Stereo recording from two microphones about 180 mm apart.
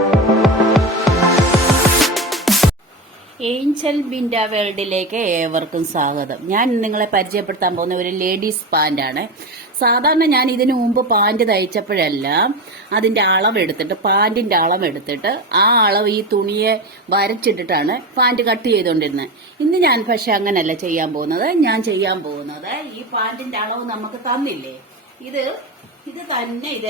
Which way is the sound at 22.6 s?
60° right (ahead or behind).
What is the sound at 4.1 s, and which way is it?
A woman's voice, 35° right (ahead or behind).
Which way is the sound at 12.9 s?
75° right (ahead or behind).